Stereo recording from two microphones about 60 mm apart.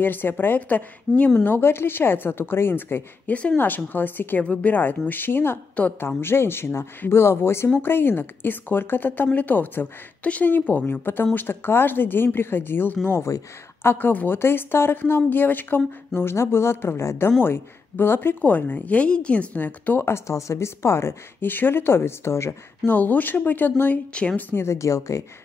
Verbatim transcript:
Версия проекта немного отличается от украинской. Если в нашем холостяке выбирает мужчина, то там женщина. Было восемь украинок и сколько-то там литовцев. Точно не помню, потому что каждый день приходил новый. А кого-то из старых нам, девочкам, нужно было отправлять домой. Было прикольно. Я единственная, кто остался без пары. Еще литовец тоже. Но лучше быть одной, чем с недоделкой.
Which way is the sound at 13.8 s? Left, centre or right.
Left.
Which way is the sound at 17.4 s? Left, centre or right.
Left.